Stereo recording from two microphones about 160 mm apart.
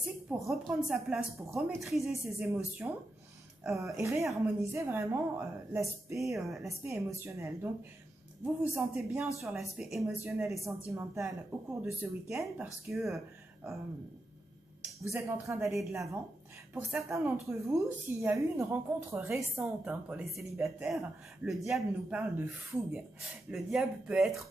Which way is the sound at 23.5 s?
5° right (ahead or behind).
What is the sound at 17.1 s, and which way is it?
Speech, 15° right (ahead or behind).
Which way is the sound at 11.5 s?
10° right (ahead or behind).